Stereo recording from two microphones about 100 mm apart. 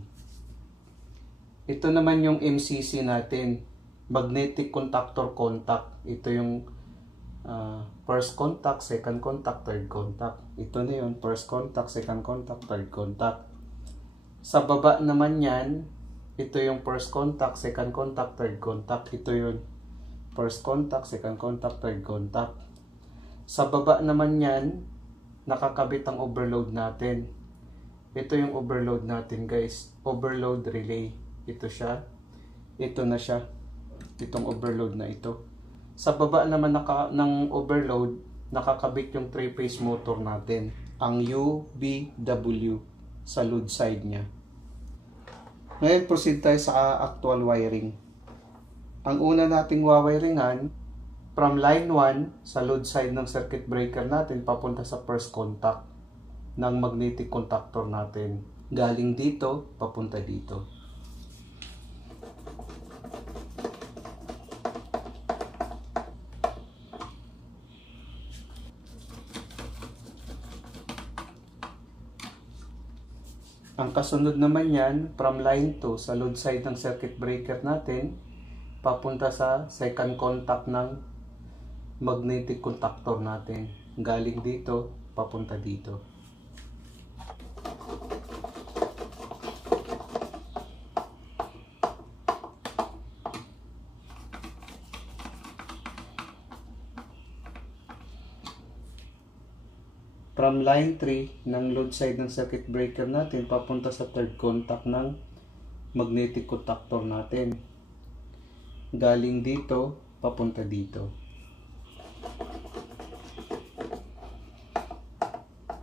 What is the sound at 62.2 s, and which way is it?
Music, centre (ahead or behind).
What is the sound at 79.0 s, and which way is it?
Speech, 45° right (ahead or behind).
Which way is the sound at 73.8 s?
70° right (ahead or behind).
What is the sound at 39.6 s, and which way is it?
Speech, 50° right (ahead or behind).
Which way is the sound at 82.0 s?
40° right (ahead or behind).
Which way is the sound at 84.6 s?
55° right (ahead or behind).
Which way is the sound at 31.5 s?
40° right (ahead or behind).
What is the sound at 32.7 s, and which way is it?
Speech, 70° right (ahead or behind).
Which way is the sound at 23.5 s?
60° right (ahead or behind).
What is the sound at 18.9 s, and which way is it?
Speech, 60° right (ahead or behind).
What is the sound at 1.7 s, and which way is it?
Speech, 60° right (ahead or behind).